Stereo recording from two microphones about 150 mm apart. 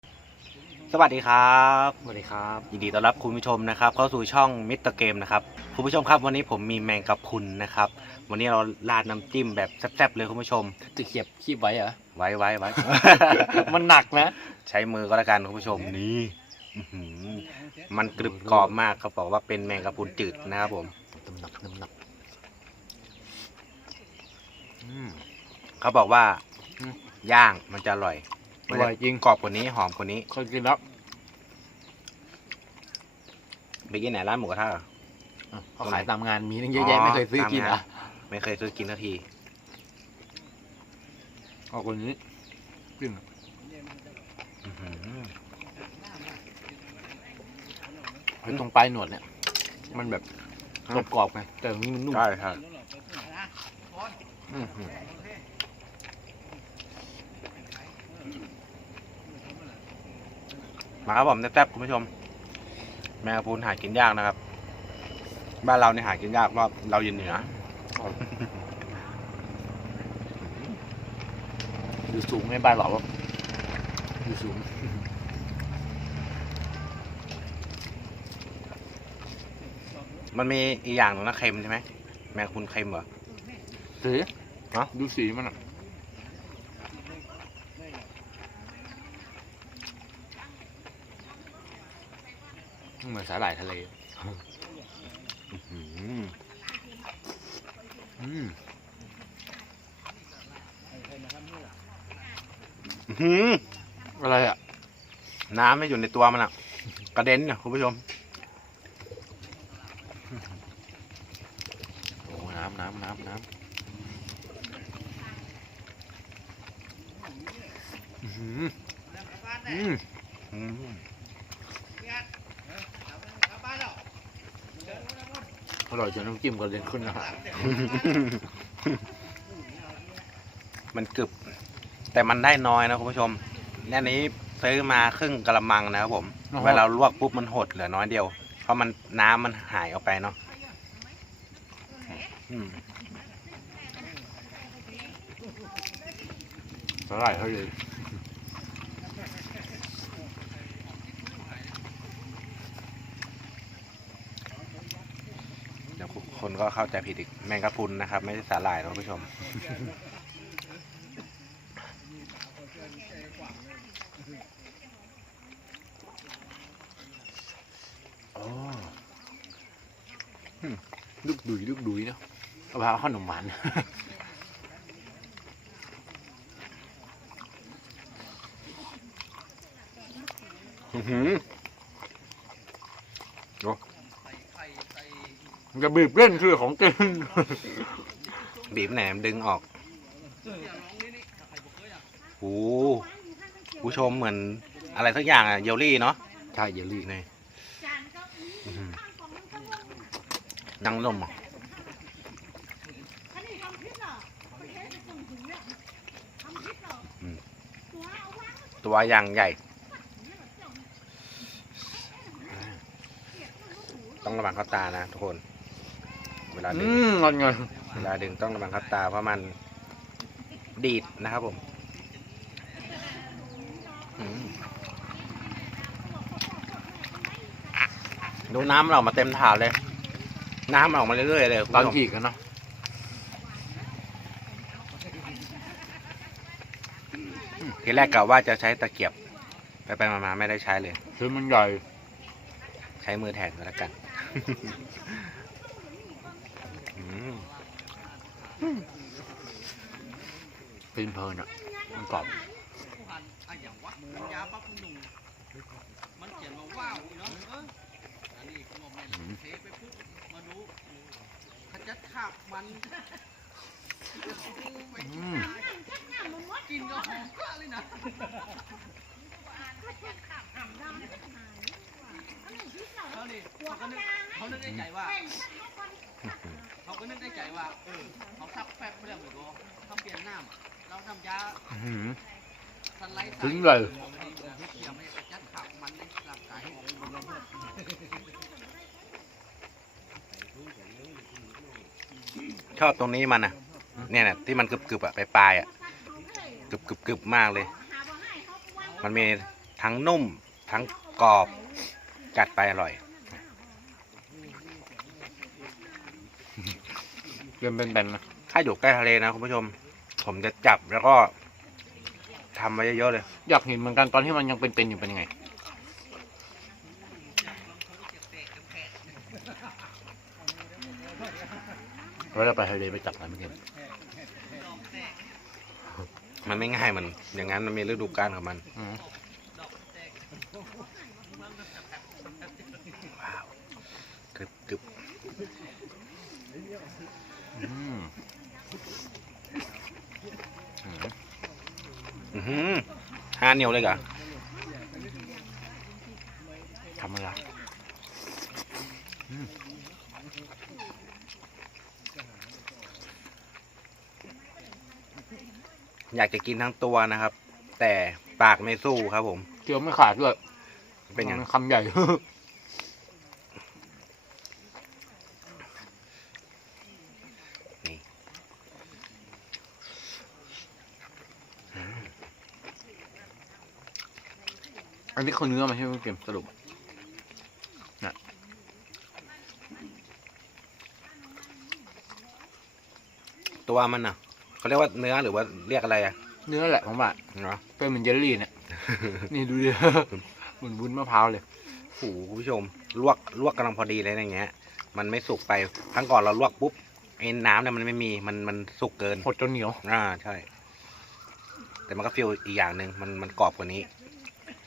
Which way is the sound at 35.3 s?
20° left (ahead or behind).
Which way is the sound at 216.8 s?
25° left (ahead or behind).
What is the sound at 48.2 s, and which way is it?
Speech, 15° left (ahead or behind).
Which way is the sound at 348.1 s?
20° left (ahead or behind).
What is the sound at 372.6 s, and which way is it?
Rowboat, 10° right (ahead or behind).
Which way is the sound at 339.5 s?
5° right (ahead or behind).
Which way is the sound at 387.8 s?
20° left (ahead or behind).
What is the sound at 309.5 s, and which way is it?
Speech, 10° right (ahead or behind).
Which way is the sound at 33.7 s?
5° right (ahead or behind).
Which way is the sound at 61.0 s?
5° right (ahead or behind).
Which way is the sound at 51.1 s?
15° left (ahead or behind).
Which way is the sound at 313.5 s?
15° left (ahead or behind).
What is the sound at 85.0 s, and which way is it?
Speech, 15° left (ahead or behind).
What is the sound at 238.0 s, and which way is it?
Speech, 5° right (ahead or behind).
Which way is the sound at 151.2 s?
10° right (ahead or behind).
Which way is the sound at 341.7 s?
5° right (ahead or behind).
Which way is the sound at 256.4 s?
5° right (ahead or behind).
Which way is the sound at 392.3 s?
10° right (ahead or behind).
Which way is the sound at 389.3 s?
15° left (ahead or behind).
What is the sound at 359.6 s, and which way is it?
Speech, 20° left (ahead or behind).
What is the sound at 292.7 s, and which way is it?
Speech, 10° right (ahead or behind).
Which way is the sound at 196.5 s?
20° left (ahead or behind).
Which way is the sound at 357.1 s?
10° right (ahead or behind).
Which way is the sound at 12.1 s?
5° right (ahead or behind).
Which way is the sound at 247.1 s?
10° right (ahead or behind).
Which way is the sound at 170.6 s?
5° right (ahead or behind).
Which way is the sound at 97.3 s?
15° left (ahead or behind).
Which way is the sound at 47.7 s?
5° right (ahead or behind).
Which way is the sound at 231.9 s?
20° left (ahead or behind).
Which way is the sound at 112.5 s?
15° left (ahead or behind).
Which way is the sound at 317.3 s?
5° right (ahead or behind).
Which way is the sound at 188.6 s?
10° right (ahead or behind).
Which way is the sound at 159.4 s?
15° left (ahead or behind).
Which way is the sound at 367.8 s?
15° left (ahead or behind).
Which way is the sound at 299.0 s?
5° right (ahead or behind).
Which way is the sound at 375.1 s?
15° left (ahead or behind).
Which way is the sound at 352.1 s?
10° right (ahead or behind).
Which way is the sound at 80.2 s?
10° right (ahead or behind).